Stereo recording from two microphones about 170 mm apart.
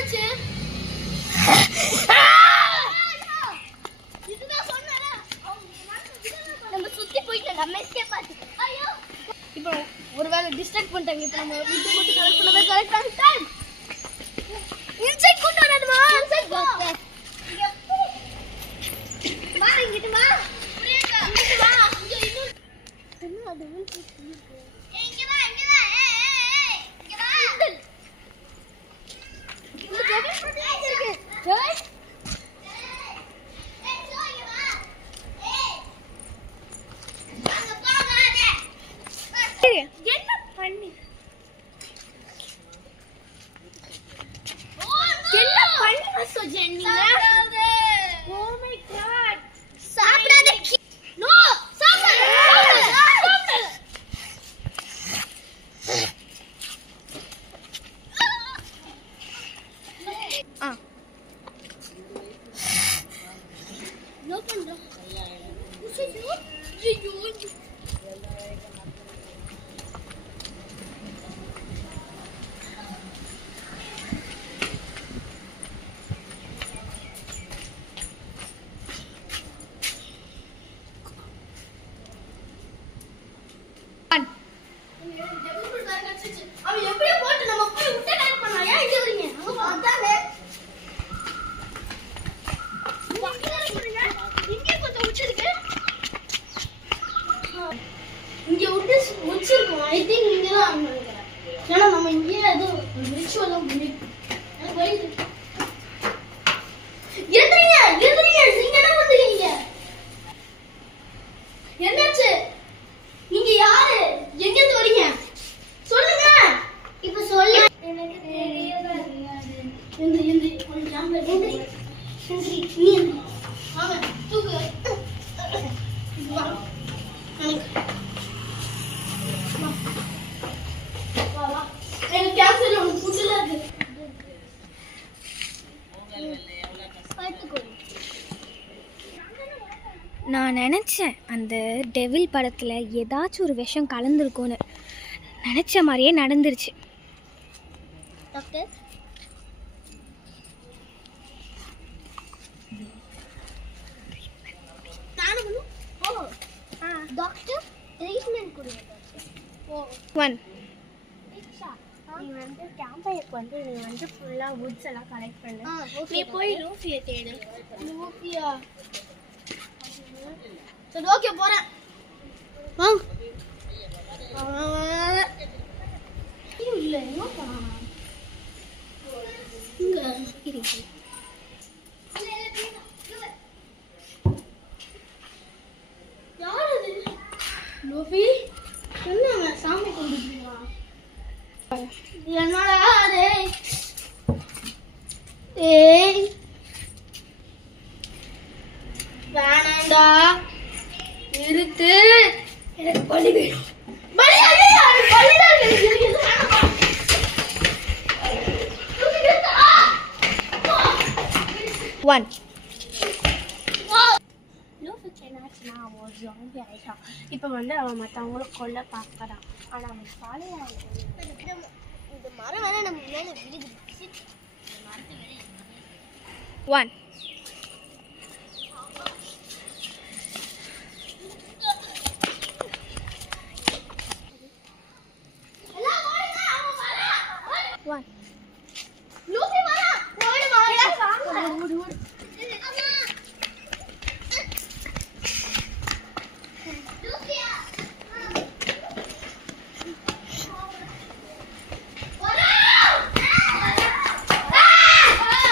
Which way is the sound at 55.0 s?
10° right (ahead or behind).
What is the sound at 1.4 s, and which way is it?
Wheeze, 5° left (ahead or behind).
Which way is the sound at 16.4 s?
10° left (ahead or behind).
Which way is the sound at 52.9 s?
5° right (ahead or behind).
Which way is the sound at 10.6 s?
5° right (ahead or behind).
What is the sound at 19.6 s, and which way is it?
Children playing, 45° left (ahead or behind).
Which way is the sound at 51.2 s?
10° right (ahead or behind).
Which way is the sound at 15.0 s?
55° right (ahead or behind).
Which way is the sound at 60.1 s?
Centre (ahead or behind).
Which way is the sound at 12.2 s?
15° left (ahead or behind).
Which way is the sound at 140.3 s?
Centre (ahead or behind).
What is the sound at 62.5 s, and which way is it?
Filing, centre (ahead or behind).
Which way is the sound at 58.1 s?
Centre (ahead or behind).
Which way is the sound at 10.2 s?
15° right (ahead or behind).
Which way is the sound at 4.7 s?
35° right (ahead or behind).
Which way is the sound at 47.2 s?
40° right (ahead or behind).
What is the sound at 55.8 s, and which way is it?
Dog, centre (ahead or behind).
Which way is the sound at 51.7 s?
5° left (ahead or behind).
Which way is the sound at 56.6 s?
10° left (ahead or behind).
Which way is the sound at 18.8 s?
35° left (ahead or behind).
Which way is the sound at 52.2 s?
20° right (ahead or behind).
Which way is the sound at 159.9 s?
5° left (ahead or behind).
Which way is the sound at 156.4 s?
60° right (ahead or behind).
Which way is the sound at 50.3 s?
90° right.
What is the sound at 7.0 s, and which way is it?
Children playing, centre (ahead or behind).